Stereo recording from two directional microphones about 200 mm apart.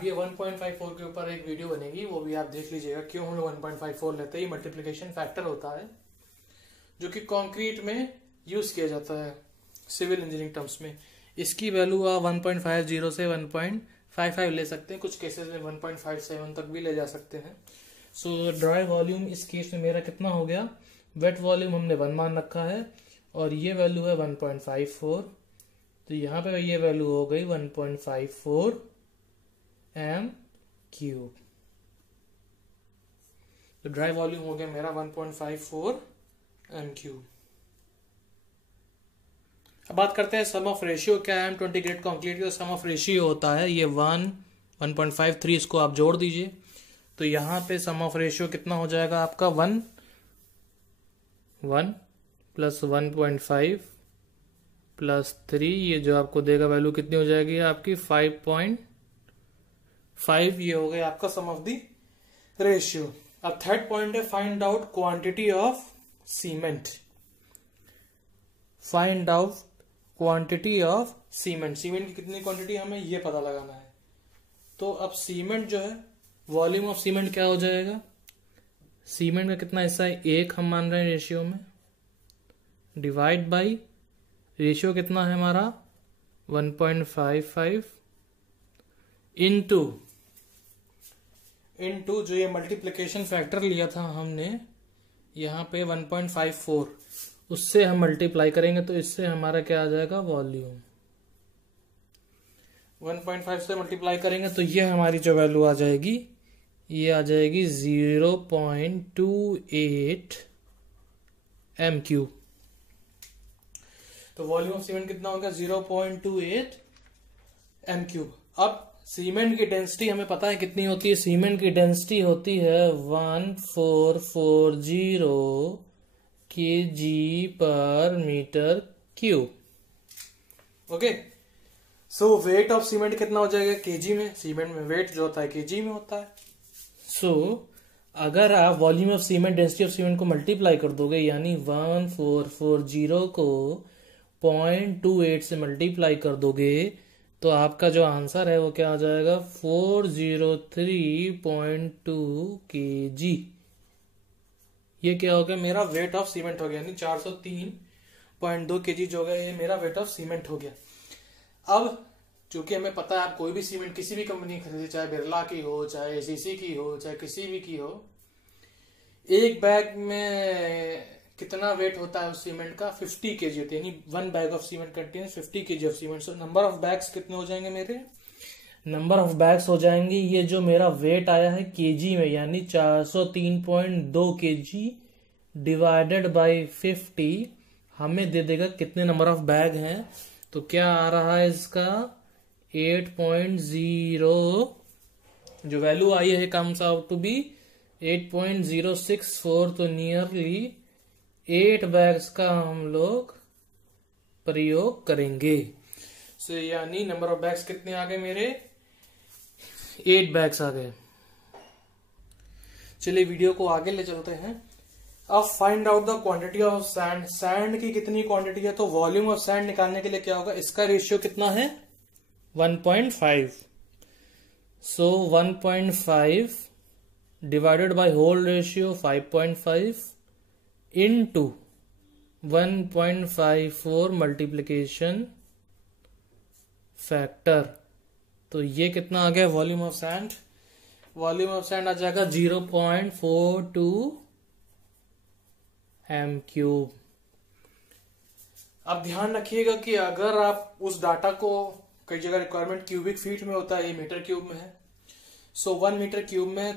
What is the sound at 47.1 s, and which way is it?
Speech, 10° right (ahead or behind).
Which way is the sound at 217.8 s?
25° left (ahead or behind).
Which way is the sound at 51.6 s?
55° right (ahead or behind).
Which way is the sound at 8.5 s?
20° left (ahead or behind).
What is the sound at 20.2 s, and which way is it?
Speech, 50° left (ahead or behind).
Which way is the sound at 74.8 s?
25° left (ahead or behind).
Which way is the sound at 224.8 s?
45° right (ahead or behind).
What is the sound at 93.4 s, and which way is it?
Speech, 25° left (ahead or behind).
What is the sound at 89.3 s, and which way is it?
Speech, 50° right (ahead or behind).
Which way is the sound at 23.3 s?
50° left (ahead or behind).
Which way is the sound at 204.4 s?
50° right (ahead or behind).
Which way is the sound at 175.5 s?
25° left (ahead or behind).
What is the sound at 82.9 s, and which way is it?
Speech, 55° right (ahead or behind).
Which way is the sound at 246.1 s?
55° right (ahead or behind).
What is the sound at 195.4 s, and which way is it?
Speech, 50° left (ahead or behind).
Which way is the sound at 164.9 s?
20° left (ahead or behind).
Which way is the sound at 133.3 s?
Centre (ahead or behind).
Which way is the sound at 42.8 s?
30° left (ahead or behind).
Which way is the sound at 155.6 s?
20° right (ahead or behind).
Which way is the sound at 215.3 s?
10° left (ahead or behind).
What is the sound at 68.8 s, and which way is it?
Speech, 15° right (ahead or behind).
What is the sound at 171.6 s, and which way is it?
Speech, 20° left (ahead or behind).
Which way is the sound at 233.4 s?
50° right (ahead or behind).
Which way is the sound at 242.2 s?
50° right (ahead or behind).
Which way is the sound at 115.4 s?
30° left (ahead or behind).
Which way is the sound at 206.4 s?
5° left (ahead or behind).